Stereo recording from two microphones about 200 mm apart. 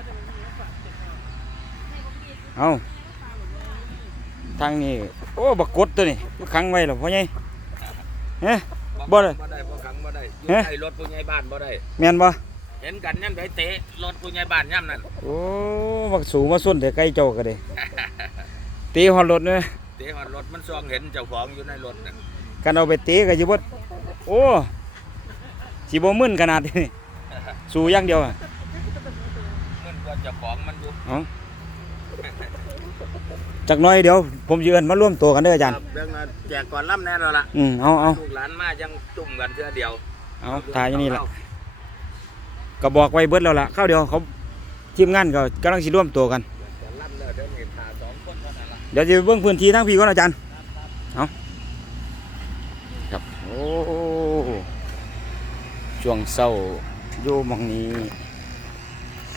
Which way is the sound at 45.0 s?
Centre (ahead or behind).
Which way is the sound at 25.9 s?
5° left (ahead or behind).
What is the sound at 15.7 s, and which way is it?
Speech, 20° left (ahead or behind).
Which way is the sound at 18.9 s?
5° left (ahead or behind).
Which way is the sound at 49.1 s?
30° left (ahead or behind).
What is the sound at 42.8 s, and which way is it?
A man's voice, centre (ahead or behind).